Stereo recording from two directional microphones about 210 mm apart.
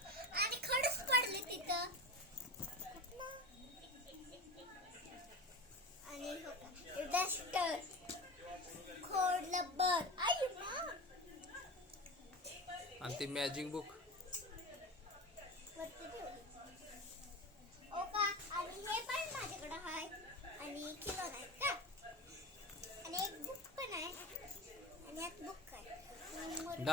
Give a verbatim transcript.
आणि खडूस पडले तिथं आणि डस्टर खोड रबर आई मा आणि ते मॅजिक बुक ओका आणि हे पण माझ्याकडे आहे आणि खिलौना आहे का आणि एक बुक पण आहे आणि यात बुक आहे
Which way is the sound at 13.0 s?
Centre (ahead or behind).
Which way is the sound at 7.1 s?
10° right (ahead or behind).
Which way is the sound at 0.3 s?
50° right (ahead or behind).